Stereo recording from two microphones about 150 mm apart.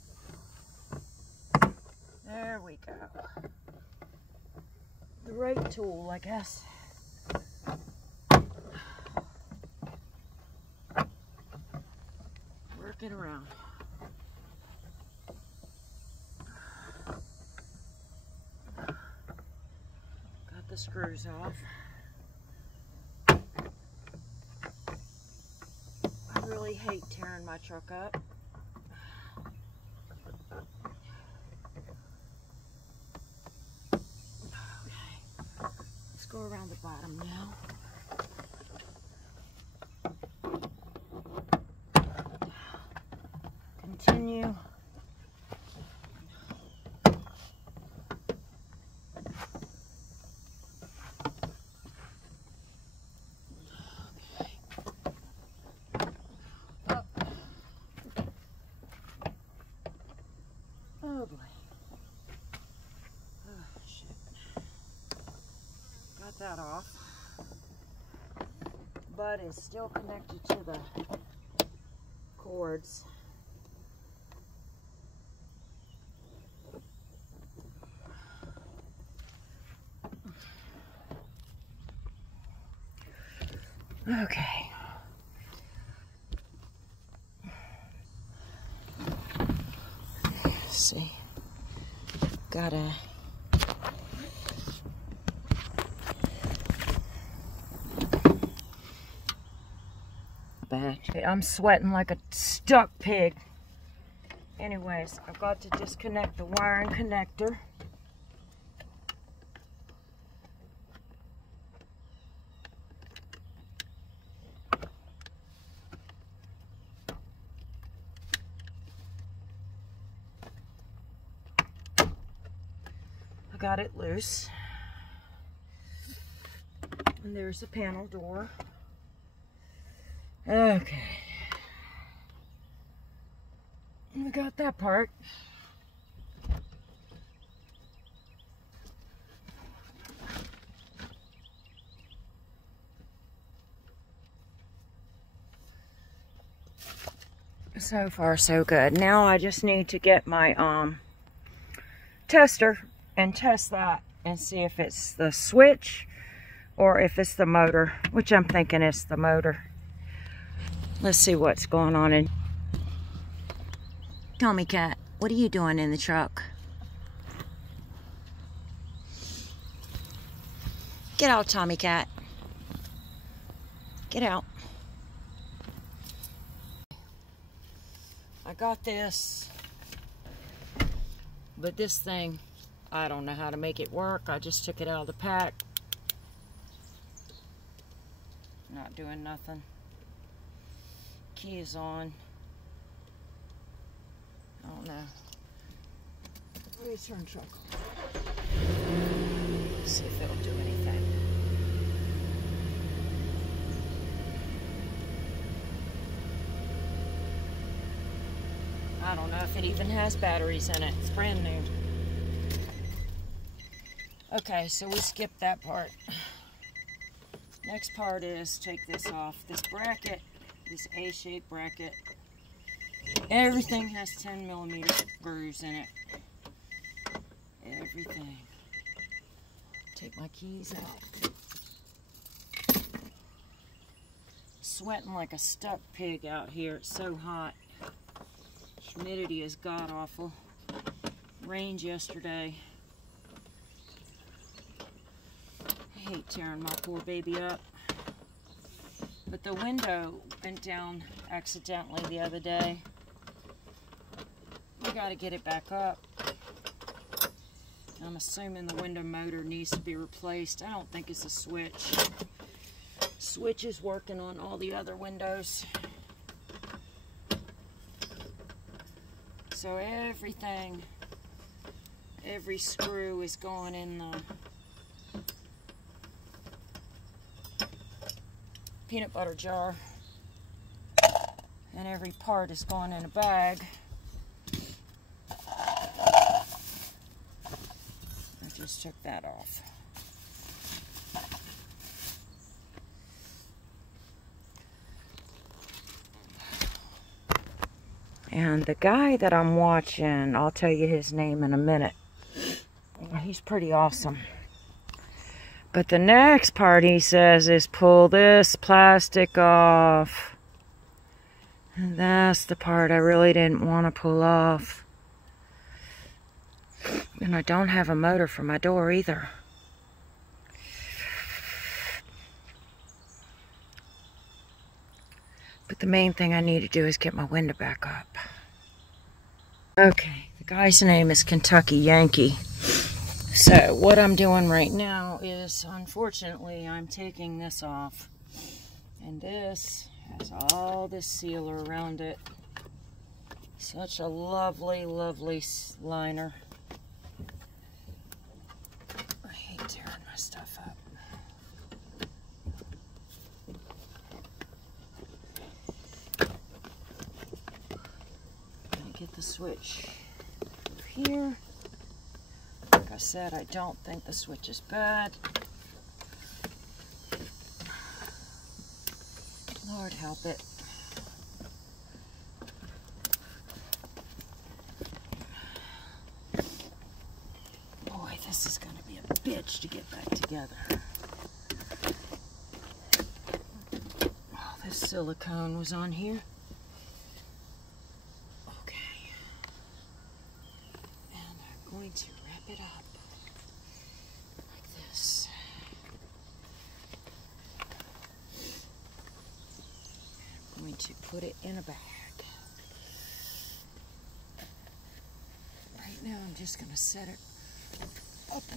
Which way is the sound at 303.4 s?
15° left (ahead or behind).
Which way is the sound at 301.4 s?
25° left (ahead or behind).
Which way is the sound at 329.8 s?
25° left (ahead or behind).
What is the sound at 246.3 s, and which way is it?
Speech, centre (ahead or behind).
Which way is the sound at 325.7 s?
20° left (ahead or behind).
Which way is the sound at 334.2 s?
35° left (ahead or behind).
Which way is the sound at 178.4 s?
60° left (ahead or behind).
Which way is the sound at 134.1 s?
15° right (ahead or behind).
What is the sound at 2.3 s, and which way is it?
Speech, 10° right (ahead or behind).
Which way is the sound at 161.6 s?
15° left (ahead or behind).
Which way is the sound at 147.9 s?
15° left (ahead or behind).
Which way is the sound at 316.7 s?
5° left (ahead or behind).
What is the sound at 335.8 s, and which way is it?
Speech, 45° left (ahead or behind).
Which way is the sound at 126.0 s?
30° right (ahead or behind).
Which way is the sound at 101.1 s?
5° right (ahead or behind).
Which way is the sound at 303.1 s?
5° left (ahead or behind).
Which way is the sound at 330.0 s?
35° left (ahead or behind).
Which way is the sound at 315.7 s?
10° left (ahead or behind).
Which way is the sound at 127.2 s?
15° right (ahead or behind).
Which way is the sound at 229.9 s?
50° left (ahead or behind).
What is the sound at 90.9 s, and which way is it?
Speech, 20° left (ahead or behind).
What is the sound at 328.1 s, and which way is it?
Chicken, 20° left (ahead or behind).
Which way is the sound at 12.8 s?
Centre (ahead or behind).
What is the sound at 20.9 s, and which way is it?
Speech, 10° right (ahead or behind).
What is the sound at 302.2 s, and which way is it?
Cat, 40° left (ahead or behind).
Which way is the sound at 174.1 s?
10° left (ahead or behind).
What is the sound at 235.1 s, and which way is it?
Speech, 20° left (ahead or behind).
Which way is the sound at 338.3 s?
35° left (ahead or behind).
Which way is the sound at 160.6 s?
5° left (ahead or behind).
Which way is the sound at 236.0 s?
5° left (ahead or behind).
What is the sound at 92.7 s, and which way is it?
Speech, 35° left (ahead or behind).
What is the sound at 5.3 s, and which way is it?
Speech, centre (ahead or behind).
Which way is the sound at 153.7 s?
25° right (ahead or behind).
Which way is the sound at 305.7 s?
25° left (ahead or behind).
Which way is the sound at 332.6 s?
45° left (ahead or behind).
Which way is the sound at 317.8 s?
10° left (ahead or behind).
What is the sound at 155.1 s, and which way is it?
Speech, centre (ahead or behind).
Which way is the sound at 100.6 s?
15° left (ahead or behind).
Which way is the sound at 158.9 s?
Centre (ahead or behind).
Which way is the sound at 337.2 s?
5° right (ahead or behind).